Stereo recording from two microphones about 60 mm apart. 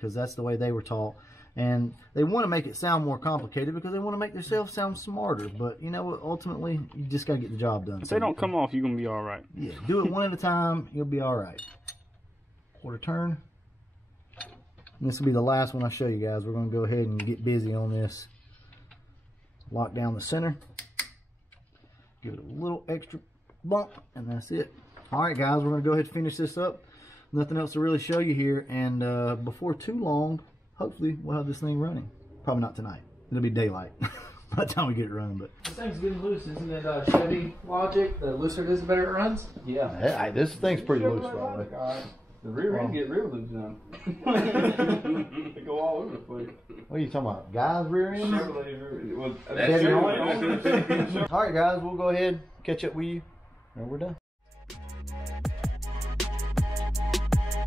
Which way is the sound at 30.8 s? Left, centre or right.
Left.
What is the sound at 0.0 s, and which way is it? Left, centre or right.
Speech, left.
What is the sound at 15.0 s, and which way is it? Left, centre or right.
Speech, left.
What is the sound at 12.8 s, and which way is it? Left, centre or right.
Speech, left.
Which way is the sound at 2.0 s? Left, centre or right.
Left.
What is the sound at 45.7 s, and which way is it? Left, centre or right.
Speech, centre.